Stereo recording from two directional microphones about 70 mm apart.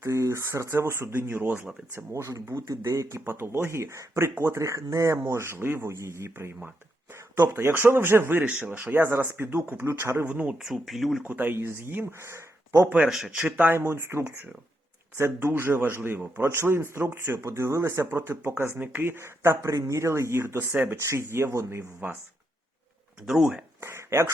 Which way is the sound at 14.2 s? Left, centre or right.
Right.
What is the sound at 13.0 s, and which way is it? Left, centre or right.
Speech, centre.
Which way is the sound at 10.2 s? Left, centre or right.
Right.